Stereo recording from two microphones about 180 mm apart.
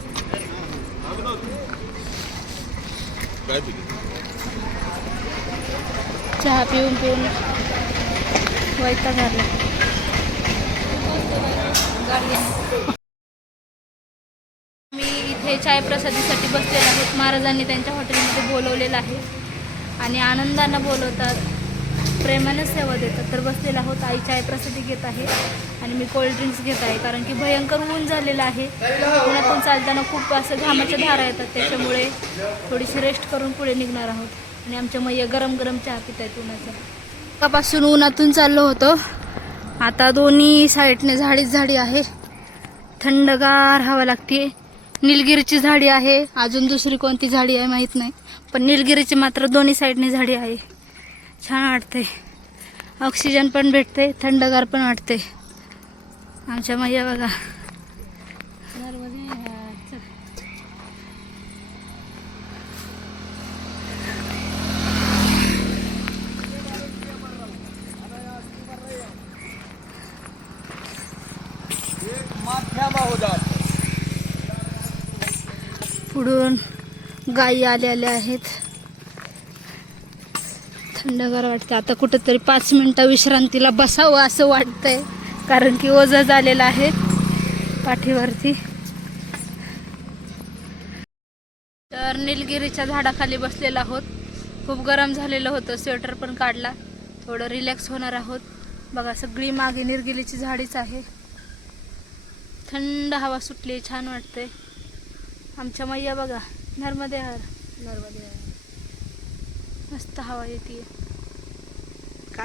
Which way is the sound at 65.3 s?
60° left (ahead or behind).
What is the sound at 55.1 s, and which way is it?
Speech, 5° right (ahead or behind).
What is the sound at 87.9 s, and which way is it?
Speech, 10° right (ahead or behind).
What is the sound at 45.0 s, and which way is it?
Speech, centre (ahead or behind).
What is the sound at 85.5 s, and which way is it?
Speech, 10° right (ahead or behind).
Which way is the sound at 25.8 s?
10° left (ahead or behind).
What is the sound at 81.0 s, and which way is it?
Speech, 25° right (ahead or behind).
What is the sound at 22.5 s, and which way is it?
Vehicle, 10° left (ahead or behind).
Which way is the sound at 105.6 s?
10° left (ahead or behind).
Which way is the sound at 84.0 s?
25° right (ahead or behind).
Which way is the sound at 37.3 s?
15° right (ahead or behind).